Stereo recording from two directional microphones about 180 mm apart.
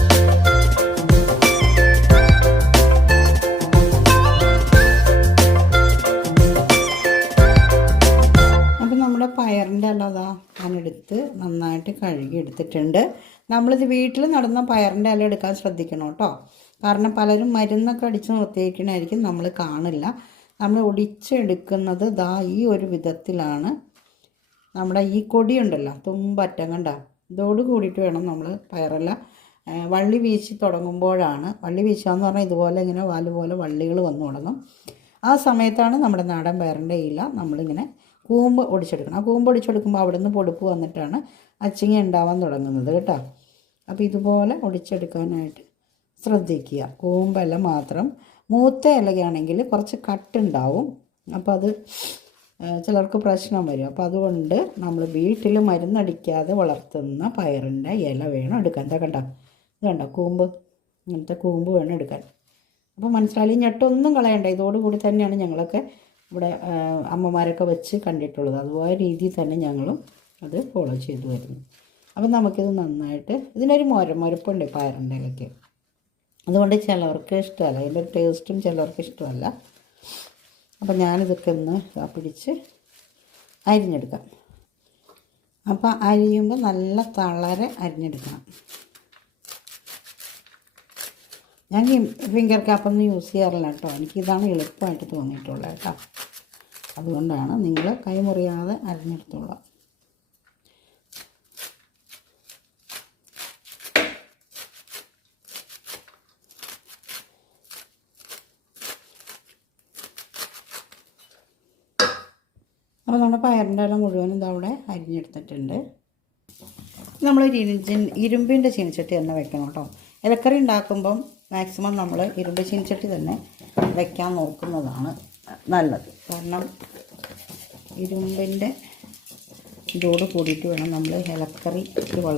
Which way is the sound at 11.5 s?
55° left (ahead or behind).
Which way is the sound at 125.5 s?
10° left (ahead or behind).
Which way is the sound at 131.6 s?
40° left (ahead or behind).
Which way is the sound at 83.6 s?
55° left (ahead or behind).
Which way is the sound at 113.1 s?
50° left (ahead or behind).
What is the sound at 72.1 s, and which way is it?
Speech, 55° left (ahead or behind).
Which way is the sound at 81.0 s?
50° left (ahead or behind).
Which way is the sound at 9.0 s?
45° left (ahead or behind).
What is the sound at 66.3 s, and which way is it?
Speech, 55° left (ahead or behind).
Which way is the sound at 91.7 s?
55° left (ahead or behind).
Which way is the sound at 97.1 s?
50° left (ahead or behind).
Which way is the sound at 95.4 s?
55° left (ahead or behind).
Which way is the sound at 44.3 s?
60° left (ahead or behind).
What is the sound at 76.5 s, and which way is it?
Speech, 50° left (ahead or behind).